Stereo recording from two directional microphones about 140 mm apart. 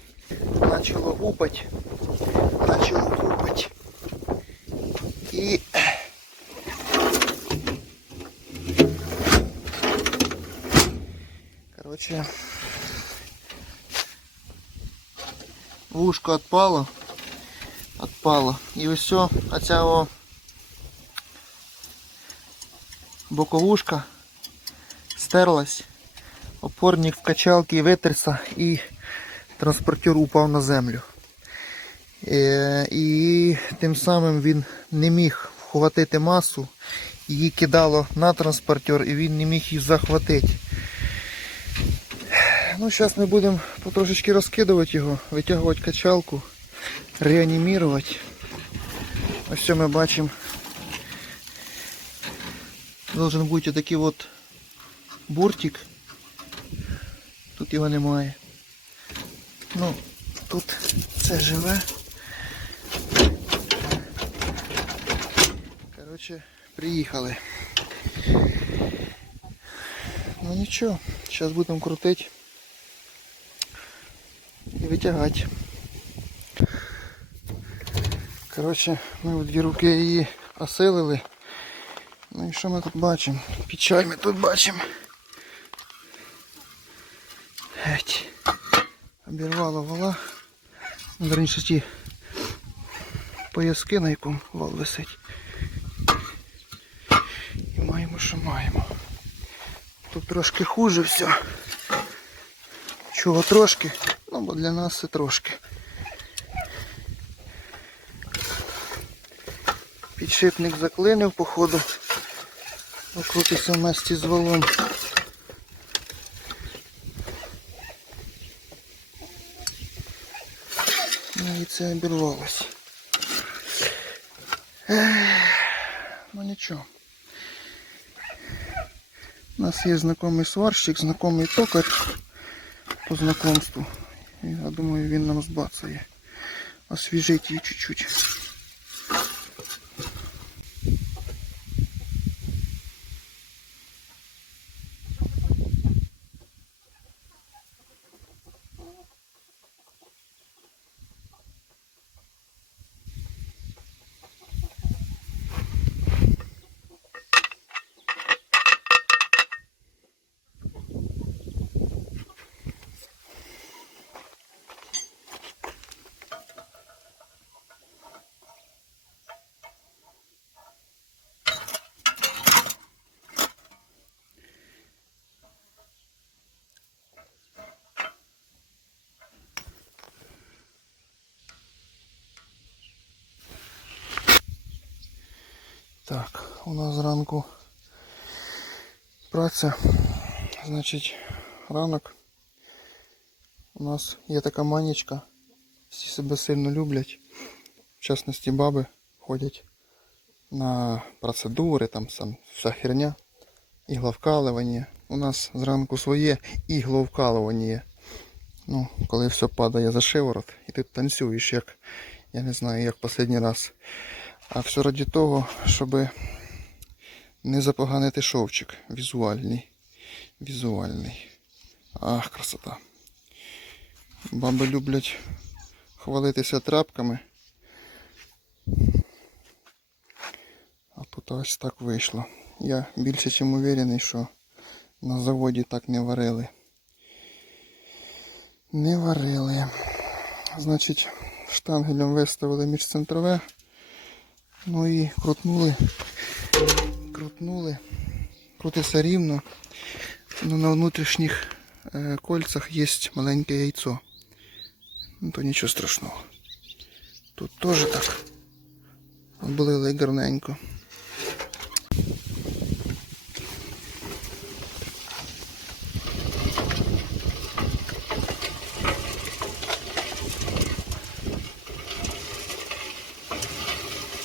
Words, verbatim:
Начало гупать. Начало гупать. І короче, вушко отпало. Отпало. І ось все, оця о боковушка стерлась. Опорник в качалці витерся і транспортер упав на землю. І, і тим самим він не міг вхватити масу, її кидало на транспортер і він не міг її захватити. Ну, зараз ми будемо потрошечки розкидувати його, витягувати качалку, реанімувати. Ось що ми бачимо. Должен бути такий от буртик. Тут його немає. Ну, тут це живе. Коротше, приїхали. Ну нічого, зараз будемо крутити і витягати. Коротше, ми в дві руки її осилили. Ну і що ми тут бачимо? Печаль ми тут бачимо. Геть. Обірвало вала. Верніше ті пояски, на якому вал висить. І маємо, що маємо. Тут трошки хуже все. Чого трошки? Ну, бо для нас це трошки. Підшипник заклинив, походу. Окрутився вместе з валом. Ну і це обірвалося. Ну нічого. У нас є знайомий сварщик, знайомий токар по знайомству. Я думаю, він нам збацає. Освіжить її чуть-чуть. Так, у нас зранку праця, значить ранок, у нас є така манічка, всі себе сильно люблять, в частності баби ходять на процедури, там сам вся херня, ігловкалування, у нас зранку своє ігловкалування, ну, коли все падає за шиворот і ти танцюєш, як, я не знаю, як останній раз. А все ради того, щоб не запоганити шовчик візуальний. Візуальний. Ах, красота. Баби люблять хвалитися тряпками. А тут ось так вийшло. Я більше чим уверений, що на заводі так не варили. Не варили. Значить, штангелем виставили міжцентрове. Ну і крутнули, крутнули, крутиться рівно, но на внутрішніх е, кольцах є маленьке яйцо. Ну то нічого страшного. Тут теж так облили гарненько.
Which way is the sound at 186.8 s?
25° left (ahead or behind).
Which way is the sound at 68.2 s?
25° left (ahead or behind).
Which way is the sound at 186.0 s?
15° left (ahead or behind).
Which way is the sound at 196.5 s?
5° left (ahead or behind).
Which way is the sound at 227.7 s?
25° left (ahead or behind).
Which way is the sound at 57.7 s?
5° left (ahead or behind).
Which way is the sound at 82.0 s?
Centre (ahead or behind).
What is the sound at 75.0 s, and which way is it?
Speech, 5° left (ahead or behind).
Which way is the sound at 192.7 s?
20° left (ahead or behind).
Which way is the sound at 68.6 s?
15° left (ahead or behind).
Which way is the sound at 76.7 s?
25° left (ahead or behind).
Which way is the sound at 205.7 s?
5° left (ahead or behind).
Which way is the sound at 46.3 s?
5° right (ahead or behind).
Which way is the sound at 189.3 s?
20° left (ahead or behind).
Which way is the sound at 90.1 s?
Centre (ahead or behind).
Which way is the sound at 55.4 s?
Centre (ahead or behind).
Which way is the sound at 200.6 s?
10° left (ahead or behind).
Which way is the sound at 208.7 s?
30° left (ahead or behind).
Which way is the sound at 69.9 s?
Centre (ahead or behind).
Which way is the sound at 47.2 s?
15° right (ahead or behind).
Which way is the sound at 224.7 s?
Centre (ahead or behind).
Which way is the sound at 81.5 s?
10° left (ahead or behind).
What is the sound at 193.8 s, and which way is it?
Speech, 25° left (ahead or behind).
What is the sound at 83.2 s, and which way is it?
Speech, 5° right (ahead or behind).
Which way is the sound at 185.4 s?
Centre (ahead or behind).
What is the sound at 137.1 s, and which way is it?
Speech, 25° left (ahead or behind).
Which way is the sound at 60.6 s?
20° left (ahead or behind).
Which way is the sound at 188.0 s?
20° left (ahead or behind).